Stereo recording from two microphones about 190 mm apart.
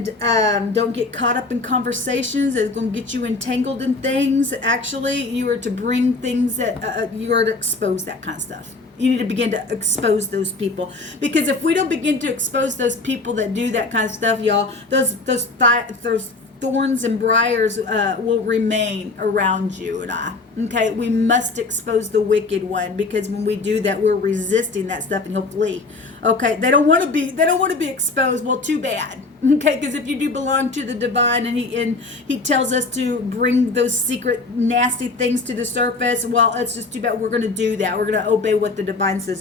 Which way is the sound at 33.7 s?
75° right (ahead or behind).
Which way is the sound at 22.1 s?
75° right (ahead or behind).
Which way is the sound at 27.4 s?
75° right (ahead or behind).